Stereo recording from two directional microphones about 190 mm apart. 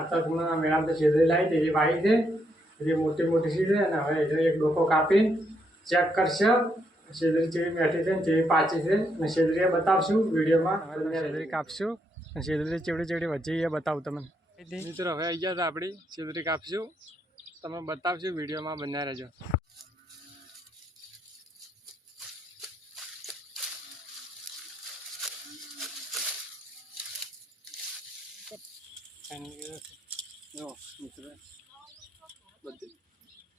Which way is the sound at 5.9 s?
Centre (ahead or behind).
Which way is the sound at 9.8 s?
Centre (ahead or behind).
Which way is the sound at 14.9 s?
20° right (ahead or behind).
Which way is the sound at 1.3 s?
Centre (ahead or behind).